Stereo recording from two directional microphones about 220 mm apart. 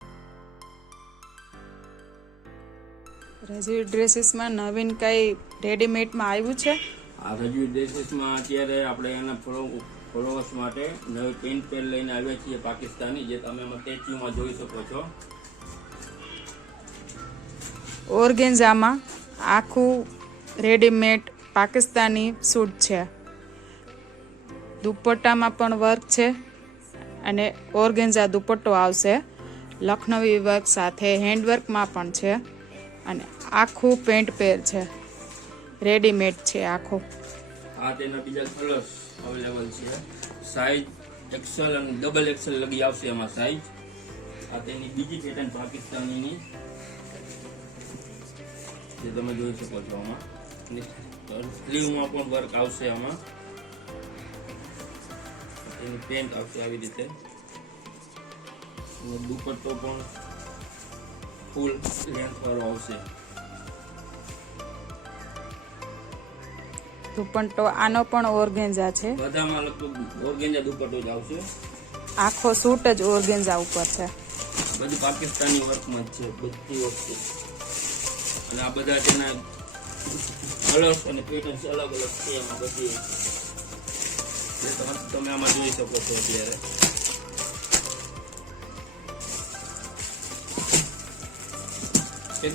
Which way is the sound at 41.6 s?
55° left (ahead or behind).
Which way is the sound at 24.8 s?
Centre (ahead or behind).